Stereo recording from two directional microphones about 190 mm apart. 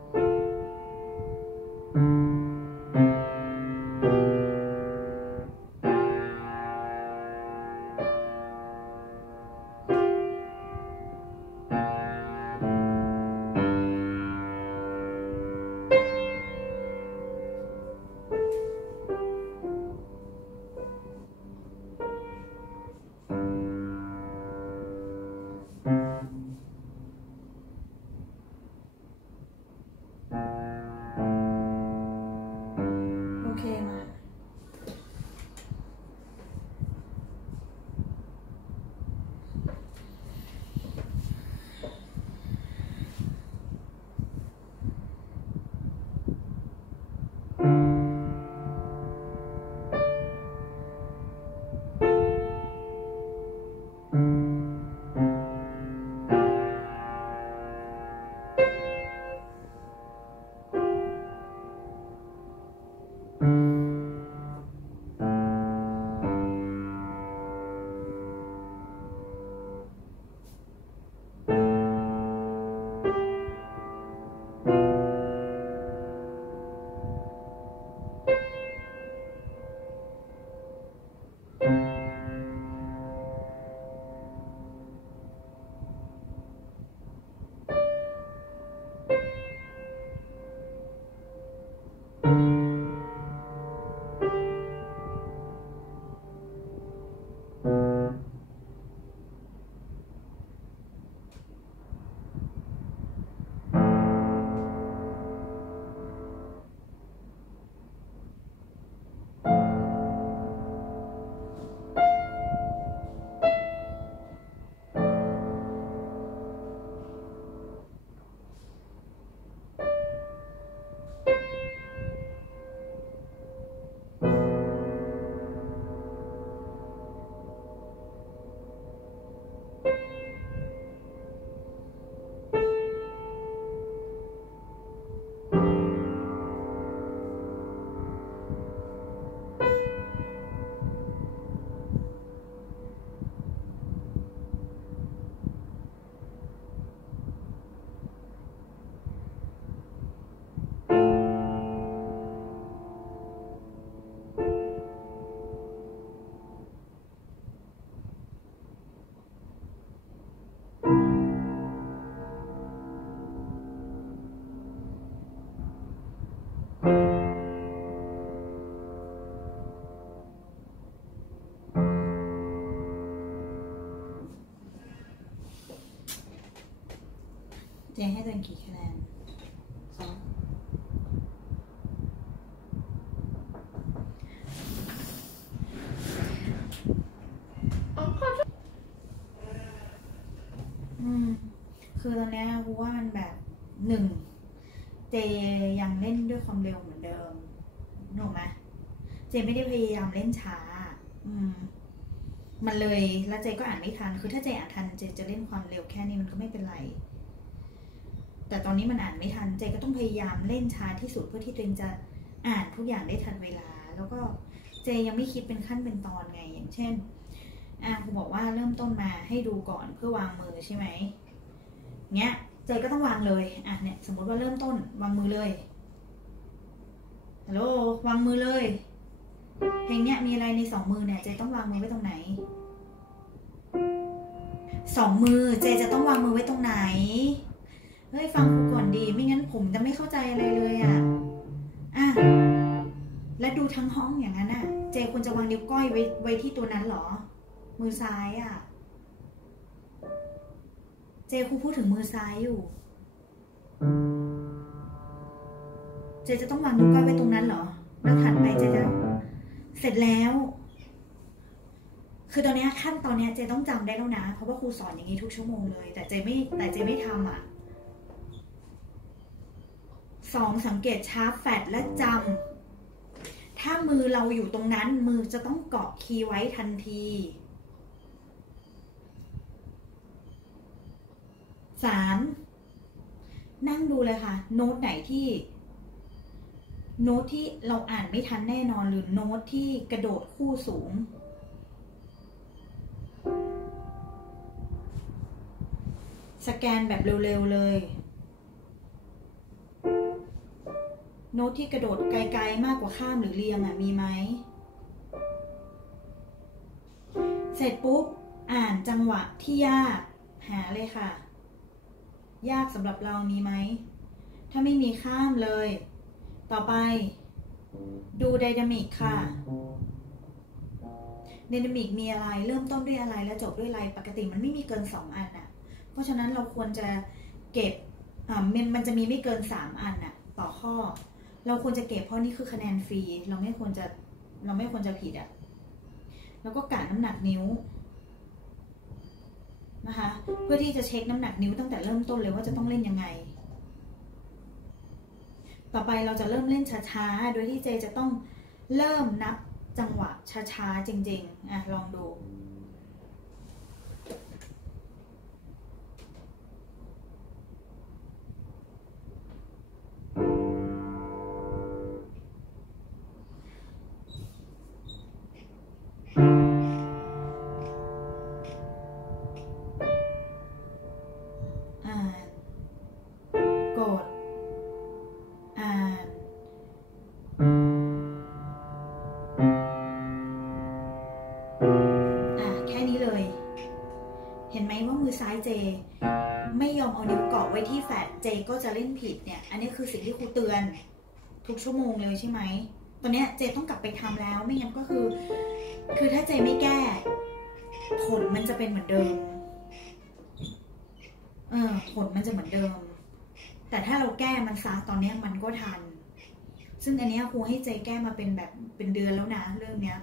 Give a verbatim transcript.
เจนให้ตัวเองกี่คะแนนสองอืมคือตอนนี้กูว่ามันแบบหนึ่งเจยังเล่นด้วยความเร็วเหมือนเดิมถูกไหมเจไม่ได้พยายามเล่นช้าอืมมันเลยแล้วเจก็อ่านไม่ทันคือถ้าเจอ่านทันเจจะเล่นความเร็วแค่นี้มันก็ไม่เป็นไรแต่ตอนนี้มันอ่านไม่ทันเจก็ต้องพยายามเล่นช้าที่สุดเพื่อที่ตัวเองจะอ่านทุกอย่างได้ทันเวลาแล้วก็เจยังไม่คิดเป็นขั้นเป็นตอนไงอย่างเช่นอ่าครูบอกว่าเริ่มต้นมาให้ดูก่อนเพื่อวางมือใช่ไหม เงี้ยเจก็ต้องวางเลยอ่ะเนี่ยสมมติว่าเริ่มต้นวางมือเลยฮัลโหลวางมือเลยเพลงเนี้ยมีอะไรในสองมือเนี่ยเจต้องวางมือไว้ตรงไหนสองมือเจจะต้องวางมือไว้ตรงไหนเฮ้ยฟังกูก่อนดีไม่งั้นผมจะไม่เข้าใจอะไรเลยอ่ะอ่ะและดูทั้งห้องอย่างนั้นอ่ะเจควรจะวางนิ้วก้อยไว้ไว้ที่ตัวนั้นหรอมือซ้ายอ่ะเจครูพูดถึงมือซ้ายอยู่เจจะต้องวางนิ้วก้อยไว้ตรงนั้นเหรอแล้วถัดไปเจจะเสร็จแล้วคือตอนนี้ขั้นตอนนี้เจต้องจำได้แล้วนะเพราะว่าครูสอนอย่างนี้ทุกชั่วโมงเลยแต่เจไม่แต่เจไม่ทำอ่ะสองสังเกตชาร์ปแฟตและจำถ้ามือเราอยู่ตรงนั้นมือจะต้องเกาะคีย์ไว้ทันทีสามนั่งดูเลยค่ะโน้ตไหนที่โน้ตที่เราอ่านไม่ทันแน่นอนหรือโน้ตที่กระโดดคู่สูงสแกนแบบเร็วๆเลยโน้ตที่กระโดดไกลๆมากกว่าข้ามหรือเรียงอ่ะมีไหมเสร็จปุ๊บอ่านจังหวะที่ยากหาเลยค่ะยากสำหรับเรามีไหมถ้าไม่มีข้ามเลยต่อไปดูไดนามิกค่ะไดนามิกมีอะไรเริ่มต้นด้วยอะไรแล้วจบด้วยอะไรปกติมันไม่มีเกินสองอันอ่ะเพราะฉะนั้นเราควรจะเก็บอ่ามันมันจะมีไม่เกินสามอันอ่ะต่อข้อเราควรจะเก็บเพราะนี่คือคะแนนฟรีเราไม่ควรจะเราไม่ควรจะผิดอ่ะแล้วก็กะน้ำหนักนิ้วนะคะเพื่อที่จะเช็คน้ำหนักนิ้วตั้งแต่เริ่มต้นเลยว่าจะต้องเล่นยังไงต่อไปเราจะเริ่มเล่นช้าๆโดยที่เจจะต้องเริ่มนับจังหวะช้าๆจริงๆอ่ะลองดูเจไม่ยอมเอานิ้วเกาะไว้ที่แฟตเจก็จะเล่นผิดเนี่ยอันนี้คือสิ่งที่ครูเตือนทุกชั่วโมงเลยใช่ไหมตอนนี้เจต้องกลับไปทำแล้วไม่งั้นก็คือคือถ้าเจไม่แก้ผลมันจะเป็นเหมือนเดิมเออผลมันจะเหมือนเดิมแต่ถ้าเราแก้มันซะตอนนี้มันก็ทันซึ่งอันนี้ครูให้เจแก้มาเป็นแบบเป็นเดือนแล้วนะเรื่องเนี้ย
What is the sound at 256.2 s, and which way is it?
Speech, 55° left (ahead or behind).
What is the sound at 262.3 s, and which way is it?
A woman's voice, 55° left (ahead or behind).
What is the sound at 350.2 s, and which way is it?
A woman's voice, 55° left (ahead or behind).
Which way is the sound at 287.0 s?
55° left (ahead or behind).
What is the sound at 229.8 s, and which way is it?
A woman's voice, 55° left (ahead or behind).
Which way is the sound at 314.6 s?
55° left (ahead or behind).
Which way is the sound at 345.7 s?
55° left (ahead or behind).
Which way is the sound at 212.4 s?
55° left (ahead or behind).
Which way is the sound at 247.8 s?
55° left (ahead or behind).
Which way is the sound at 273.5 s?
55° left (ahead or behind).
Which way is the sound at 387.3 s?
55° left (ahead or behind).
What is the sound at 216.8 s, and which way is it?
A woman's voice, 55° left (ahead or behind).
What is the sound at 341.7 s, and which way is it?
A woman's voice, 55° left (ahead or behind).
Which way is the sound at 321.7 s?
55° left (ahead or behind).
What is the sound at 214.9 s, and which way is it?
Speech, 55° left (ahead or behind).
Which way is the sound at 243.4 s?
55° left (ahead or behind).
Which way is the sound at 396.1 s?
55° left (ahead or behind).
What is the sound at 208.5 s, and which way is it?
A woman's voice, 55° left (ahead or behind).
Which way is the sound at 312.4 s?
55° left (ahead or behind).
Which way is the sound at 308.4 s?
55° left (ahead or behind).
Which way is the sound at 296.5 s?
55° left (ahead or behind).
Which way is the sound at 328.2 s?
55° left (ahead or behind).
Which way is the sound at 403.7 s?
55° left (ahead or behind).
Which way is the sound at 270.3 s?
55° left (ahead or behind).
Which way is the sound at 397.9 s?
55° left (ahead or behind).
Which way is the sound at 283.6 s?
55° left (ahead or behind).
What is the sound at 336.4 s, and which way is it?
A woman's voice, 55° left (ahead or behind).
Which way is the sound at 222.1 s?
55° left (ahead or behind).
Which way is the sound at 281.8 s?
55° left (ahead or behind).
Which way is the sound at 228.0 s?
55° left (ahead or behind).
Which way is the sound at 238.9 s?
55° left (ahead or behind).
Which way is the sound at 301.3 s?
55° left (ahead or behind).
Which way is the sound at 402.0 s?
50° left (ahead or behind).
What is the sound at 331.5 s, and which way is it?
A woman's voice, 55° left (ahead or behind).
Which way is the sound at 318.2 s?
55° left (ahead or behind).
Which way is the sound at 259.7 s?
55° left (ahead or behind).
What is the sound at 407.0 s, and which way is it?
A woman's voice, 55° left (ahead or behind).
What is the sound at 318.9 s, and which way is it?
Music, 55° left (ahead or behind).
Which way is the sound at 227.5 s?
55° left (ahead or behind).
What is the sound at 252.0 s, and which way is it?
Speech, 50° left (ahead or behind).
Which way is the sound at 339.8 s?
55° left (ahead or behind).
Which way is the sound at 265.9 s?
55° left (ahead or behind).